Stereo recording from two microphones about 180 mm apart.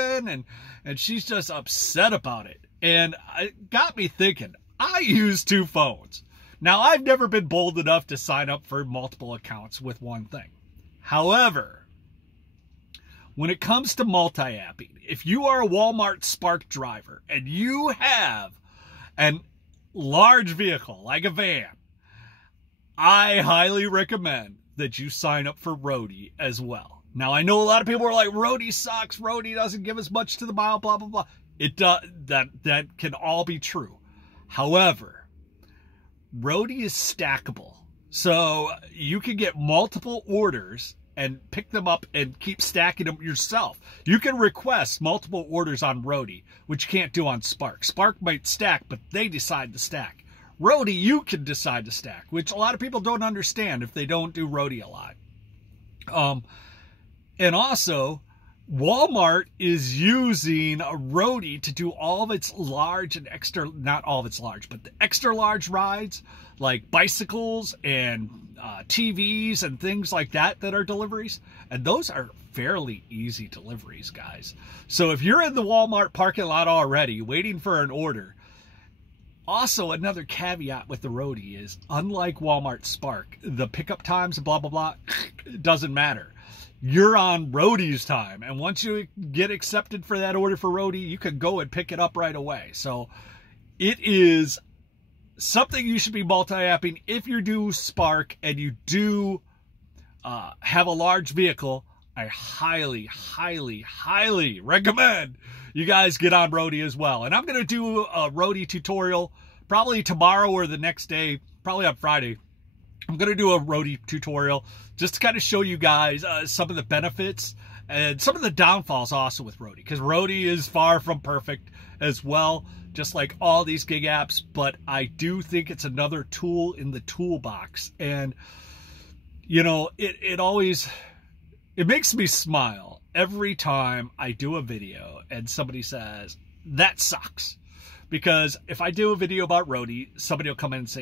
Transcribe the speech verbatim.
and and she's just upset about it. And it got me thinking, I use two phones. Now, I've never been bold enough to sign up for multiple accounts with one thing. However, when it comes to multi-apping, if you are a Walmart Spark driver and you have a large vehicle like a van, I highly recommend that you sign up for Roadie as well. Now, I know a lot of people are like, Roadie sucks, Roadie doesn't give as much to the mile, blah, blah, blah. It does, that, that can all be true. However, Roadie is stackable. So you can get multiple orders and pick them up and keep stacking them yourself. You can request multiple orders on Roadie, which you can't do on Spark. Spark might stack, but they decide to stack. Roadie, you can decide to stack, which a lot of people don't understand if they don't do Roadie a lot. Um, and also, Walmart is using a Roadie to do all of its large and extra, not all of its large, but the extra large rides, like bicycles and uh, T Vs and things like that that are deliveries. And those are fairly easy deliveries, guys. So if you're in the Walmart parking lot already waiting for an order, also another caveat with the Roadie is, unlike Walmart Spark, the pickup times and blah, blah, blah, it doesn't matter. You're on Roadie's time, and once you get accepted for that order for Roadie, you can go and pick it up right away. So it is something you should be multi-apping if you do Spark and you do uh, have a large vehicle. I highly, highly, highly recommend you guys get on Roadie as well. And I'm going to do a Roadie tutorial probably tomorrow or the next day, probably on Friday. I'm going to do a Roadie tutorial just to kind of show you guys uh, some of the benefits and some of the downfalls also with Roadie, because Roadie is far from perfect as well, just like all these gig apps. But I do think it's another tool in the toolbox. And, you know, it, it always, it makes me smile every time I do a video and somebody says, that sucks. Because if I do a video about Roadie, somebody will come in and say,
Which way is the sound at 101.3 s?
10° left (ahead or behind).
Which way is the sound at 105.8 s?
10° left (ahead or behind).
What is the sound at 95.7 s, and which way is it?
Speech, 10° left (ahead or behind).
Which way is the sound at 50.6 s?
10° left (ahead or behind).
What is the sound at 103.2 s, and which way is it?
Speech, 55° right (ahead or behind).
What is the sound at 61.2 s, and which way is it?
Speech, 10° left (ahead or behind).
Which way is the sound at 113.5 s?
10° left (ahead or behind).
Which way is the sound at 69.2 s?
10° left (ahead or behind).